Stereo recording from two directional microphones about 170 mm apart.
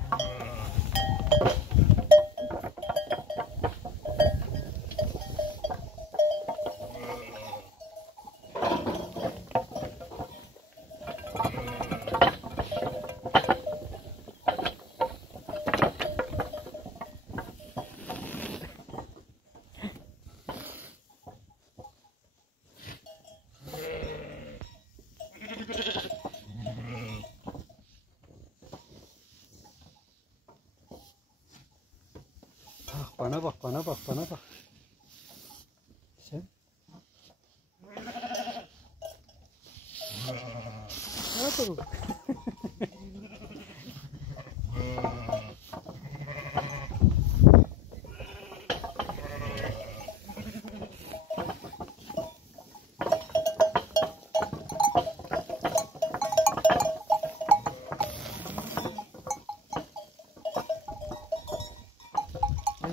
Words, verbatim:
Bana bak, bana bak, bana bak. Sen? Ne yapalım?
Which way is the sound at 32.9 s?
10° left (ahead or behind).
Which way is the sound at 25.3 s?
55° left (ahead or behind).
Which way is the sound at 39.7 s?
10° left (ahead or behind).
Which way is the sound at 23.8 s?
55° left (ahead or behind).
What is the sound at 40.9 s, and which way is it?
Snake, 15° left (ahead or behind).